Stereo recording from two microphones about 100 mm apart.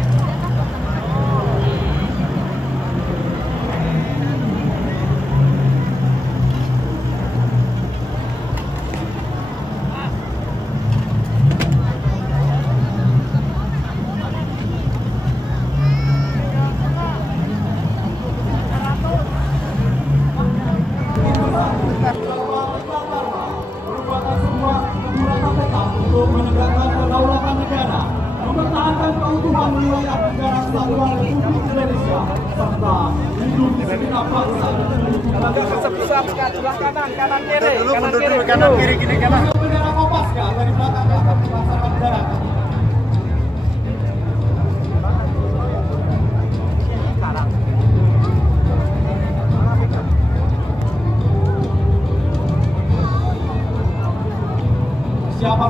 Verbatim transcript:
Sebelah kanan, kanan kiri, kanan kiri, kanan kiri, kiri kanan. Bendera Kopaska dari belakang akan dilaksanakan darat. Siapa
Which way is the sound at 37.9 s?
30° right (ahead or behind).